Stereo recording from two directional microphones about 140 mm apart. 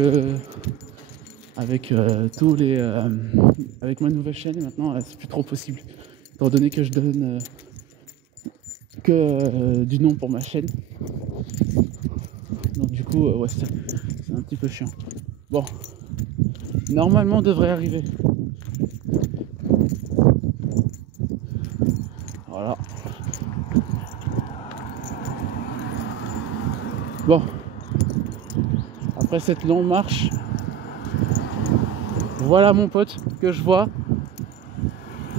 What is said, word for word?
euh, avec euh, tous les euh, avec ma nouvelle chaîne et maintenant euh, c'est plus trop possible étant donné que je donne euh, que euh, du nom pour ma chaîne, donc du coup euh, ouais c'est un petit peu chiant. Bon, normalement on devrait arriver. Voilà. Bon, après cette longue marche, voilà mon pote que je vois.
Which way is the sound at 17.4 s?
40° right (ahead or behind).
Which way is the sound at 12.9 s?
55° right (ahead or behind).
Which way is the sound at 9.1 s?
50° right (ahead or behind).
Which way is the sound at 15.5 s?
35° right (ahead or behind).